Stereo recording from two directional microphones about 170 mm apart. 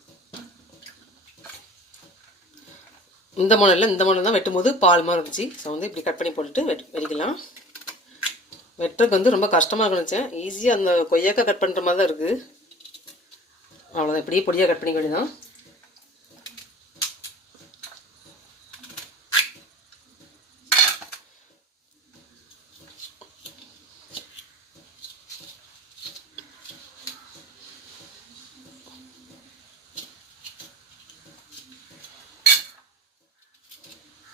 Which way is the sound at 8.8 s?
45° left (ahead or behind).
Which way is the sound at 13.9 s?
50° left (ahead or behind).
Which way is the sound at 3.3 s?
45° left (ahead or behind).